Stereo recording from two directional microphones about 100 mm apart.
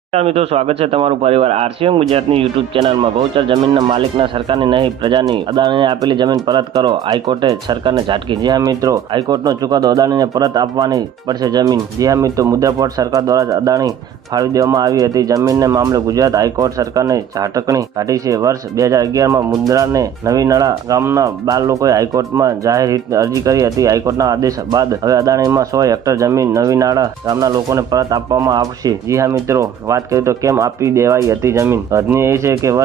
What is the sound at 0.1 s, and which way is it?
Speech, 85° right.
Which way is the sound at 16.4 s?
35° right (ahead or behind).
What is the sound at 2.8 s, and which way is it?
Speech, 55° right (ahead or behind).